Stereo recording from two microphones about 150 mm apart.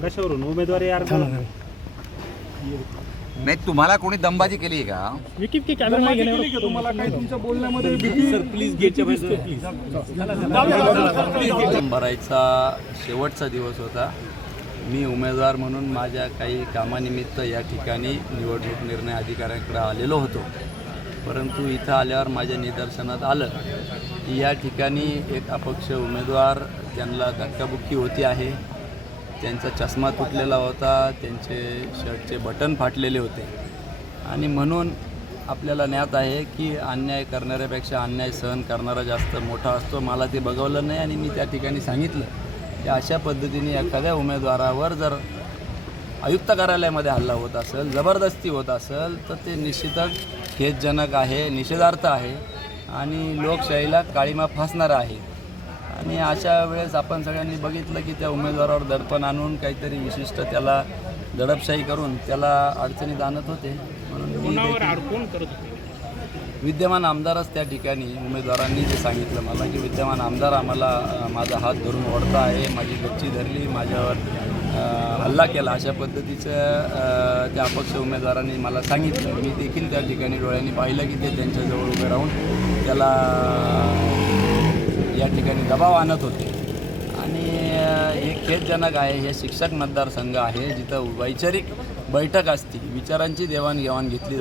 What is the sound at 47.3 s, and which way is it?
Speech, 20° right (ahead or behind).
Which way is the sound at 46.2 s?
30° right (ahead or behind).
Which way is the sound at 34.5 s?
35° right (ahead or behind).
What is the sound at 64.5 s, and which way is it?
A man's voice, 90° right.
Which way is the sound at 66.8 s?
35° right (ahead or behind).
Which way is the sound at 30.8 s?
10° right (ahead or behind).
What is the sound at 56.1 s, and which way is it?
Speech, 25° right (ahead or behind).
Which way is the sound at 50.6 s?
35° right (ahead or behind).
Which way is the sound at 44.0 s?
35° right (ahead or behind).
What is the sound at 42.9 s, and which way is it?
Speech, 20° right (ahead or behind).